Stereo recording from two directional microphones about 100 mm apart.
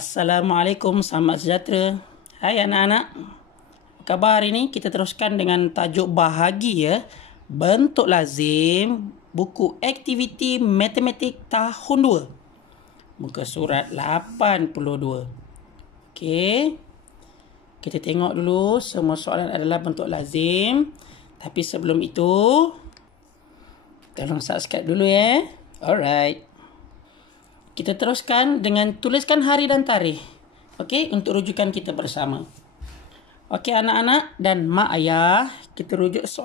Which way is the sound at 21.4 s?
60° left (ahead or behind).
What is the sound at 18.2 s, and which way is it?
Speech, 60° left (ahead or behind).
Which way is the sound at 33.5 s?
75° left (ahead or behind).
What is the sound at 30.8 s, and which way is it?
Speech, 75° left (ahead or behind).